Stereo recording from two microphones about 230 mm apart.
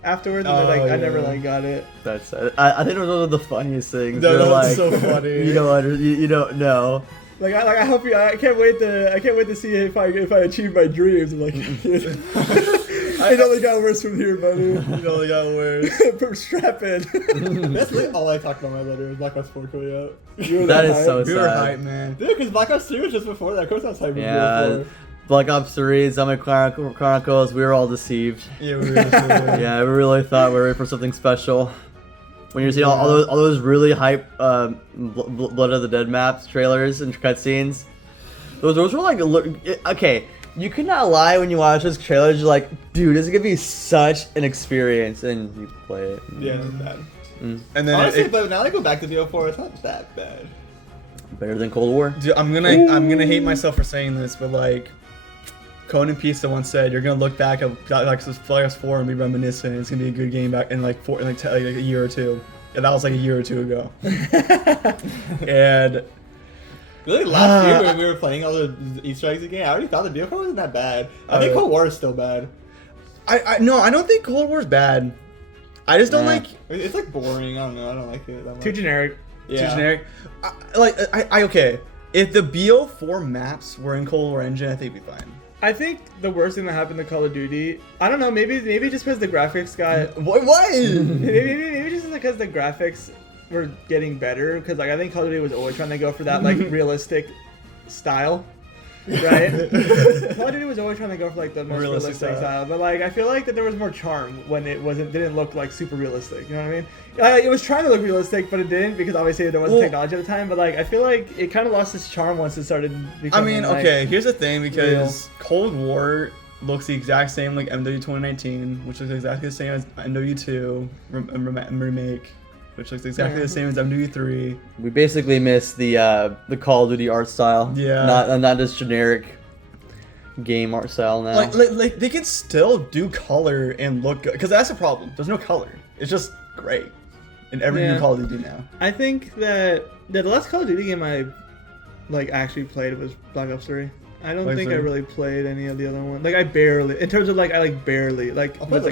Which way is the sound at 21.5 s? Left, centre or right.
Right.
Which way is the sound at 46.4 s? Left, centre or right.
Left.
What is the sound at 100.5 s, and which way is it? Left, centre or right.
Speech, left.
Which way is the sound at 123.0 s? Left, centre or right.
Right.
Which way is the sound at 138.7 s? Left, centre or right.
Left.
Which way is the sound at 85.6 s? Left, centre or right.
Left.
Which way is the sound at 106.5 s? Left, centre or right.
Left.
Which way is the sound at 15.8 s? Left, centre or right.
Left.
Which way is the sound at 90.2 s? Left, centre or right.
Right.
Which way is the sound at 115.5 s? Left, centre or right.
Right.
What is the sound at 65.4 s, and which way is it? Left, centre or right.
Speech, right.